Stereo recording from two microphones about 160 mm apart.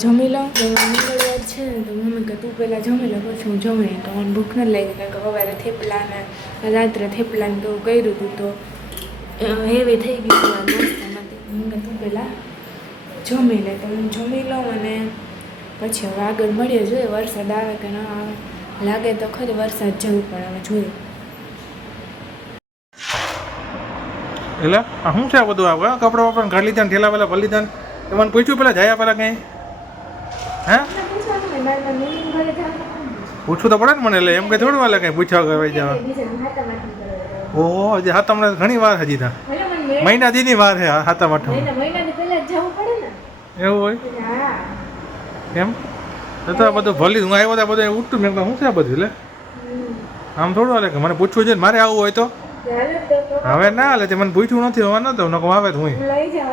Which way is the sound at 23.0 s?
Centre (ahead or behind).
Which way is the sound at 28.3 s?
10° left (ahead or behind).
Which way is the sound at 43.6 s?
10° left (ahead or behind).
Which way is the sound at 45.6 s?
10° left (ahead or behind).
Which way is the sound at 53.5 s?
10° left (ahead or behind).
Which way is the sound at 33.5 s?
10° left (ahead or behind).